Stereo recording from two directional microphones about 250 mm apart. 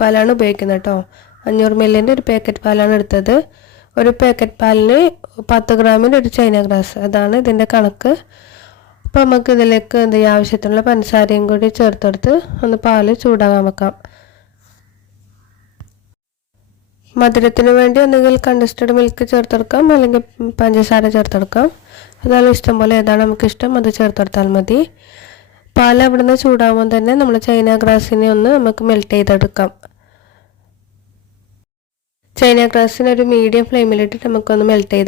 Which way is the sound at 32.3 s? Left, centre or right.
Left.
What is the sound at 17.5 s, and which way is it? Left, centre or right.
Speech, left.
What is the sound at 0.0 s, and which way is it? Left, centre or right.
Speech, left.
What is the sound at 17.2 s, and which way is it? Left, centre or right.
Speech, left.